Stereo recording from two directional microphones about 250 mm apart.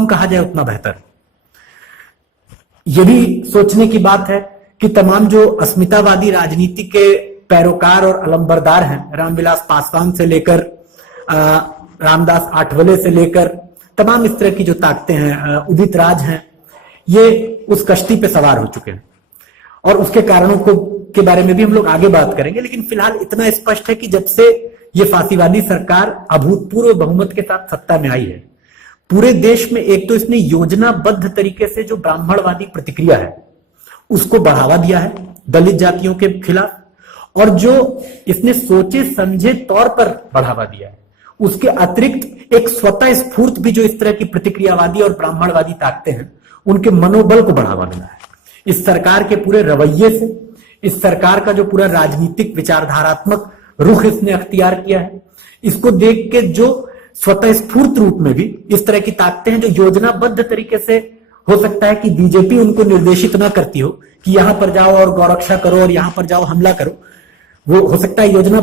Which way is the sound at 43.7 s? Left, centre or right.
Right.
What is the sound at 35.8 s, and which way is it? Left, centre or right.
A man's voice, right.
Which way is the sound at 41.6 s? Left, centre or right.
Right.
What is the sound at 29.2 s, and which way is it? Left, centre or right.
A man's voice, right.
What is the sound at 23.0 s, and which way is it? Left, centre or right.
A man's voice, right.